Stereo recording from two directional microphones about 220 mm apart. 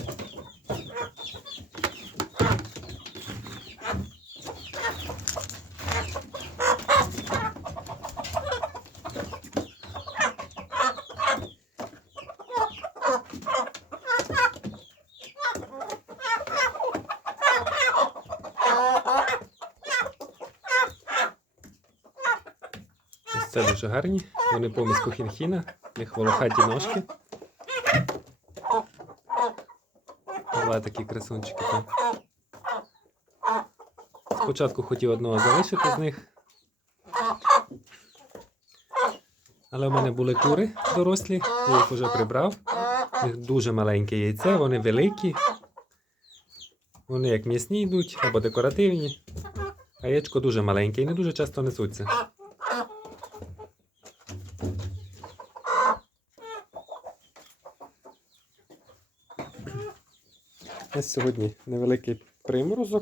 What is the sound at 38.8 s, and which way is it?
Dog, centre (ahead or behind).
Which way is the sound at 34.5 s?
Centre (ahead or behind).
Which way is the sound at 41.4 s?
20° left (ahead or behind).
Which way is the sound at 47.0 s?
Centre (ahead or behind).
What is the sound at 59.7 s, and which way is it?
Chicken, 5° left (ahead or behind).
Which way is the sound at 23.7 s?
5° right (ahead or behind).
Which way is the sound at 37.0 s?
Centre (ahead or behind).